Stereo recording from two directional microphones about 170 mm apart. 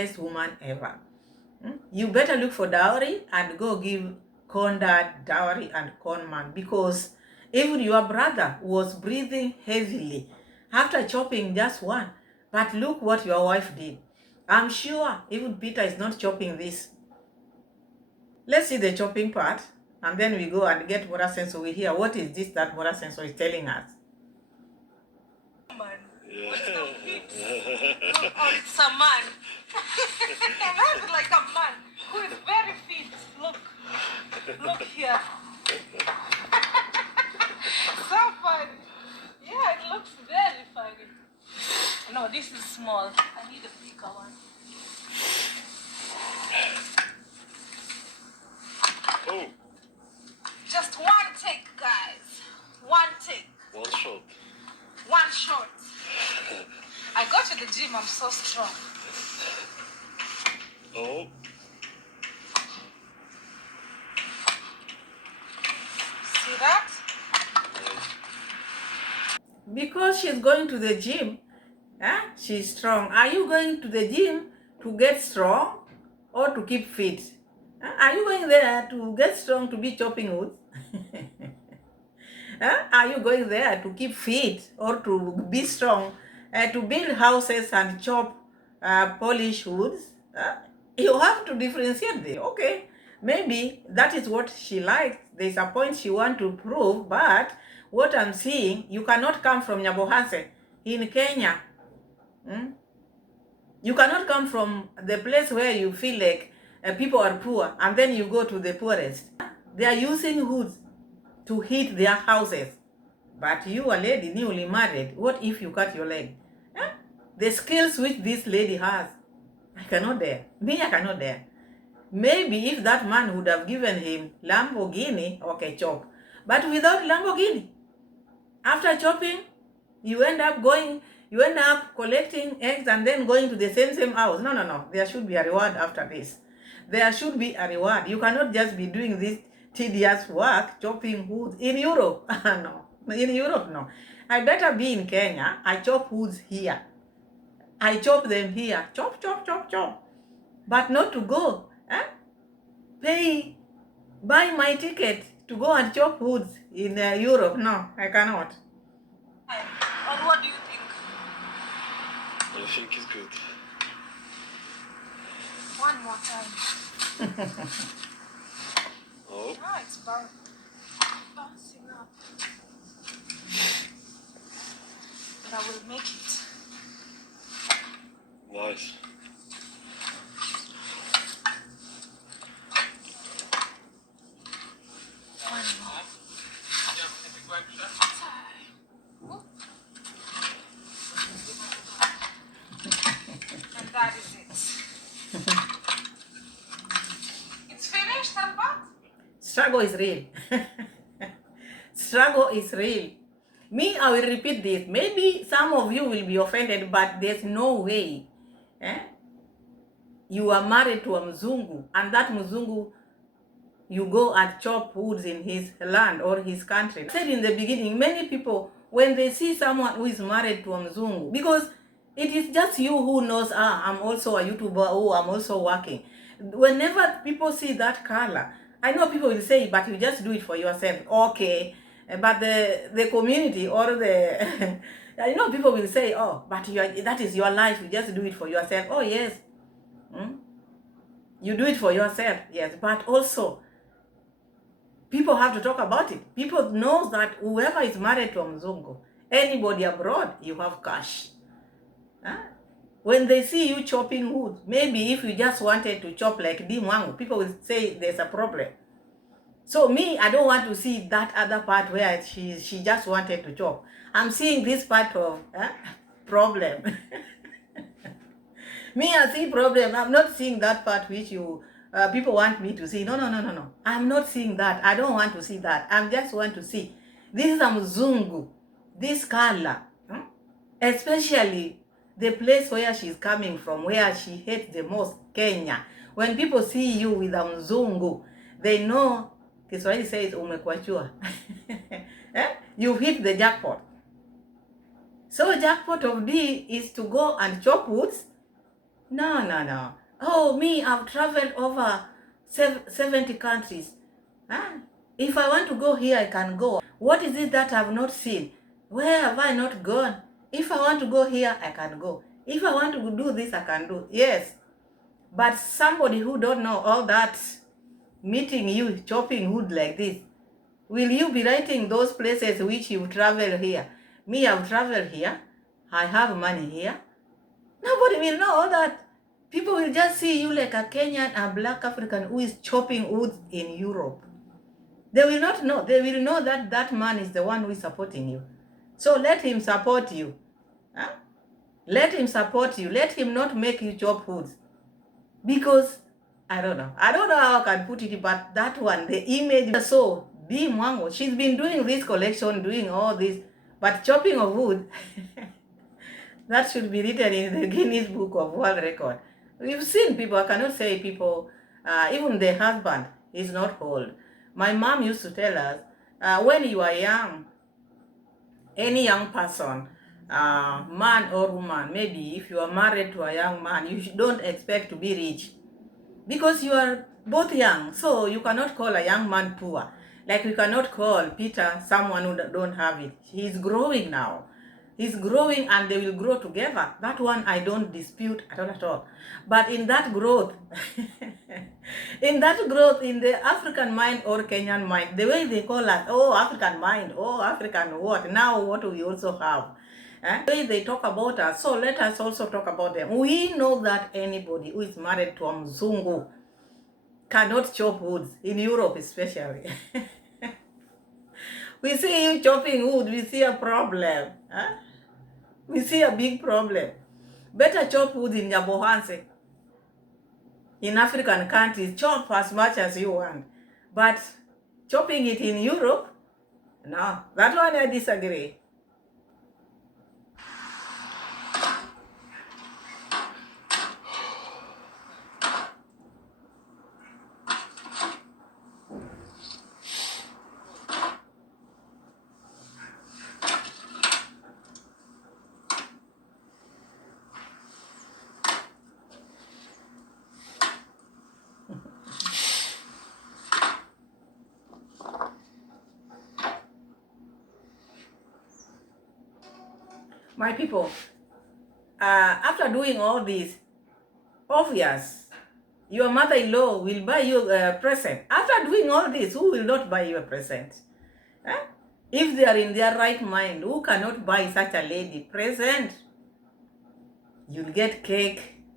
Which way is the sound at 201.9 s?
10° left (ahead or behind).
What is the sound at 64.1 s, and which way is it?
Tick-tock, 30° left (ahead or behind).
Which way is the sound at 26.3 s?
30° left (ahead or behind).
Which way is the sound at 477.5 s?
10° left (ahead or behind).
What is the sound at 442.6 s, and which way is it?
Drawer open or close, 30° left (ahead or behind).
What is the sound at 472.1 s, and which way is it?
Speech, 10° left (ahead or behind).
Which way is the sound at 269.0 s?
10° left (ahead or behind).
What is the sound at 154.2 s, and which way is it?
Speech, 10° left (ahead or behind).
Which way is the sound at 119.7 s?
10° left (ahead or behind).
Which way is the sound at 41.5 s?
30° left (ahead or behind).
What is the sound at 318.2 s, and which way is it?
A woman's voice, 10° left (ahead or behind).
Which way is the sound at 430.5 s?
20° left (ahead or behind).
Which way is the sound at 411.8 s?
10° left (ahead or behind).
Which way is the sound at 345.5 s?
5° left (ahead or behind).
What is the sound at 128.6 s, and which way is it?
Speech, 10° left (ahead or behind).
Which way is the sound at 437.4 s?
30° left (ahead or behind).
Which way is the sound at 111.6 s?
10° left (ahead or behind).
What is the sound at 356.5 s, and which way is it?
Speech, 5° left (ahead or behind).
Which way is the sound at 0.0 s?
5° left (ahead or behind).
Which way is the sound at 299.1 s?
10° left (ahead or behind).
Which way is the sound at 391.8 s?
5° left (ahead or behind).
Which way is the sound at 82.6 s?
5° left (ahead or behind).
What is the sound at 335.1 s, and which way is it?
A woman's voice, 5° left (ahead or behind).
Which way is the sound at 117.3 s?
10° left (ahead or behind).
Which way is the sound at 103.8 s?
5° left (ahead or behind).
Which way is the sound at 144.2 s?
5° left (ahead or behind).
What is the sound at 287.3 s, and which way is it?
Speech, 10° left (ahead or behind).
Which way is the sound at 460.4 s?
15° left (ahead or behind).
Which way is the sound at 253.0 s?
10° left (ahead or behind).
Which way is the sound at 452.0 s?
30° left (ahead or behind).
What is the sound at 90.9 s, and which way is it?
A woman's voice, 5° left (ahead or behind).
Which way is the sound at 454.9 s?
30° left (ahead or behind).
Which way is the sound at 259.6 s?
10° left (ahead or behind).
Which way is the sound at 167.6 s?
30° left (ahead or behind).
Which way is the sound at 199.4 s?
10° left (ahead or behind).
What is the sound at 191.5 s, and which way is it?
Music, 30° left (ahead or behind).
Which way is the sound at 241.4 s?
10° left (ahead or behind).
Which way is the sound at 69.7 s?
10° left (ahead or behind).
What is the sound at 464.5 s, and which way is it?
Speech, 10° left (ahead or behind).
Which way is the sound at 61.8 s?
30° left (ahead or behind).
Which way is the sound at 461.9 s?
5° left (ahead or behind).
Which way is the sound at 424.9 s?
10° left (ahead or behind).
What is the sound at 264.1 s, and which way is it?
Speech, 10° left (ahead or behind).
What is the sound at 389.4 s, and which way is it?
A woman's voice, 10° left (ahead or behind).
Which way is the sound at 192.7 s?
30° left (ahead or behind).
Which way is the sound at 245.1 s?
10° left (ahead or behind).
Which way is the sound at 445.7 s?
30° left (ahead or behind).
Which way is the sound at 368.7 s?
10° left (ahead or behind).